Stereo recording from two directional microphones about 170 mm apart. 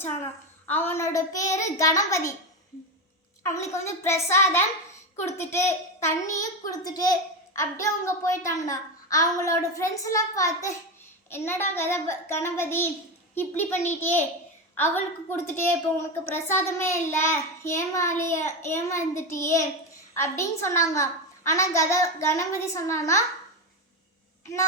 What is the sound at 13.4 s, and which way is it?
Child singing, 10° left (ahead or behind).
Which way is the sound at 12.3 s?
15° left (ahead or behind).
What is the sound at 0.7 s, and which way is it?
A child's voice, 10° left (ahead or behind).